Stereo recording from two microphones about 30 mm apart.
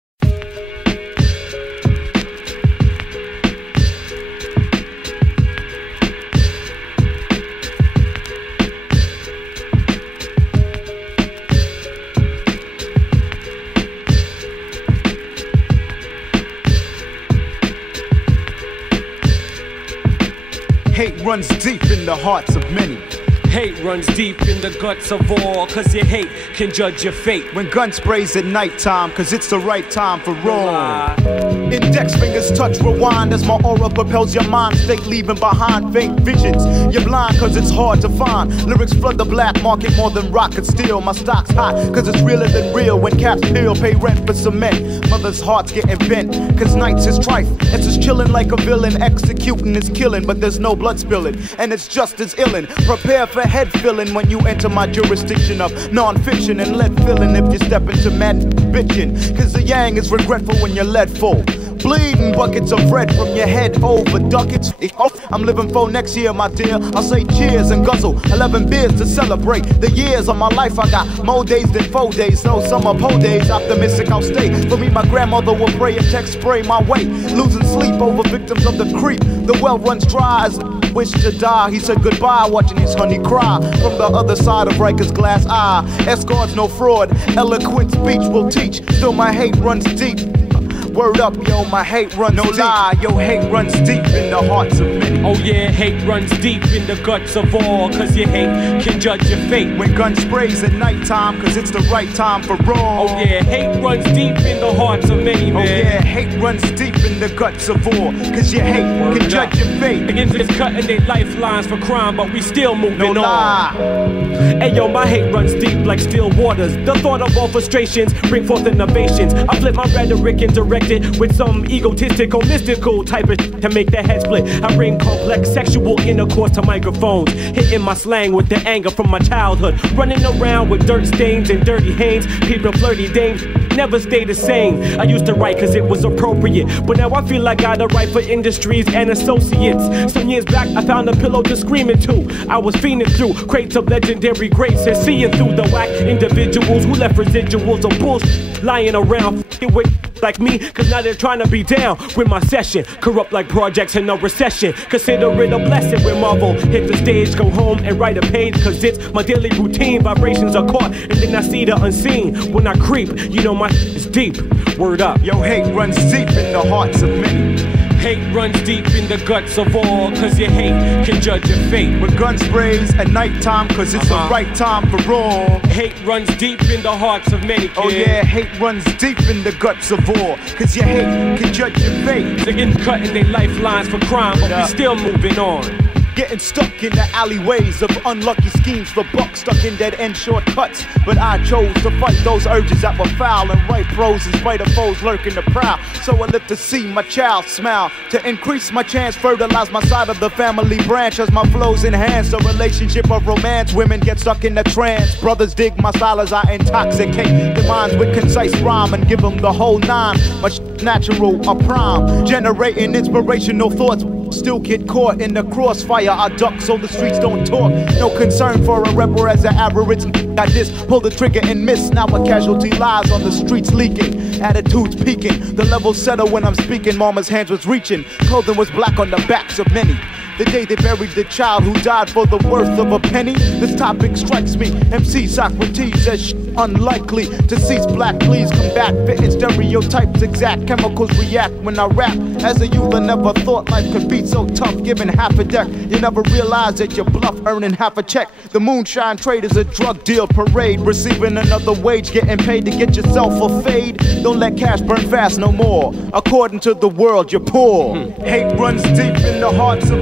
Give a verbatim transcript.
Hate runs deep in the hearts of many. Hate runs deep in the guts of all, cause your hate can judge your fate. When gun sprays at nighttime, cause it's the right time for wrong. Index fingers touch rewind as my aura propels your mind state, leaving behind fake visions. You're blind cause it's hard to find. Lyrics flood the black market more than rock could steal. My stock's hot cause it's realer than real. When caps peel, pay rent for cement. Mother's heart's getting bent cause nights is trife. It's just chilling like a villain, executing is killing, but there's no blood spilling, and it's just as illin'. Prepare for head filling when you enter my jurisdiction of non-fiction, and let feeling if you step into mad bitchin'. Cause the yang is regretful when you're let full. Bleeding buckets of red from your head over ducats. I'm living for next year, my dear. I'll say cheers and guzzle eleven beers to celebrate the years of my life. I got more days than four days, no summer po days. Optimistic I'll stay. For me, my grandmother will pray and text spray my way. Losing sleep over victims of the creep. The well runs dry as wish to die. He said goodbye, watching his honey cry from the other side of Riker's glass eye. Escorts no fraud, eloquent speech will teach. Still my hate runs deep. Word up, yo, my hate runs no deep. No lie, yo, hate runs deep in the hearts of many. Oh yeah, hate runs deep in the guts of all, cause your hate can judge your fate. When gun sprays at nighttime, cause it's the right time for wrong. Oh yeah, hate runs deep in the hearts of many, man. Oh yeah, hate runs deep in the guts of all, cause your hate Word can up. judge your fate. Begins is cutting their lifelines for crime, but we still moving no on. Lie. Hey yo, my hate runs deep like still waters. The thought of all frustrations bring forth innovations. I flip my rhetoric and direct with some egotistical, mystical type of to make the head split. I bring complex sexual intercourse to microphones, hitting my slang with the anger from my childhood. Running around with dirt stains and dirty hands, people flirty dames never stay the same. I used to write cause it was appropriate, but now I feel I gotta write for industries and associates. Some years back I found a pillow to scream into. I was fiending through crates of legendary greats and seeing through the whack individuals who left residuals of bullshit lying around f***ing with like me, cause now they're trying to be down with my session. Corrupt like projects in a recession. Consider it a blessing when Marvel hit the stage, go home and write a page, cause it's my daily routine. Vibrations are caught and then I see the unseen. When I creep, you know my is deep. Word up. Yo, hate runs deep in the hearts of many. Hate runs deep in the guts of all, cause your hate can judge your fate. When gun sprays at nighttime, cause it's uh-huh. the right time for wrong. Hate runs deep in the hearts of many, kid. Oh yeah, hate runs deep in the guts of all, cause your hate can judge your fate. They're getting cutting their lifelines for crime, but yeah. we still moving on. Getting stuck in the alleyways of unlucky schemes for bucks, stuck in dead-end shortcuts. But I chose to fight those urges that were foul and write prose in spite of foes lurking the prowl. So I live to see my child smile, to increase my chance, fertilize my side of the family branch as my flows enhance. A relationship of romance, women get stuck in the trance. Brothers dig my style as I intoxicate their minds with concise rhyme and give them the whole nine. Much natural, a prime, generating inspirational thoughts. Still get caught in the crossfire. I duck so the streets don't talk. No concern for a rebel as an average. I just pull the trigger and miss. Now a casualty lies on the streets leaking. Attitudes peaking. The level settle when I'm speaking. Mama's hands was reaching. Clothing was black on the backs of many. The day they buried the child who died for the worth of a penny. This topic strikes me. M C Socrates as sh unlikely to cease black. Please combat fitting stereotypes exact. Chemicals react when I rap. As a youth I never thought life could be so tough. Giving half a deck, you never realize that you bluff. Earning half a check. The moonshine trade is a drug deal parade. Receiving another wage, getting paid to get yourself a fade. Don't let cash burn fast no more. According to the world you're poor. hmm. Hate runs deep in the hearts of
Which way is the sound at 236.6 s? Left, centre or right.
Right.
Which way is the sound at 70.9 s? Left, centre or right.
Right.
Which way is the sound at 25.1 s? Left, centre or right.
Right.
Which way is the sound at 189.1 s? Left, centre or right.
Right.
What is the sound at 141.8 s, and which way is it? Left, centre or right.
Music, right.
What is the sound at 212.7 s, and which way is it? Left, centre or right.
Speech, right.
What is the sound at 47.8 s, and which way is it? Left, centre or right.
Music, right.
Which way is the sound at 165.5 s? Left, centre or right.
Right.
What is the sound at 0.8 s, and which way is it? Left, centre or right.
Music, right.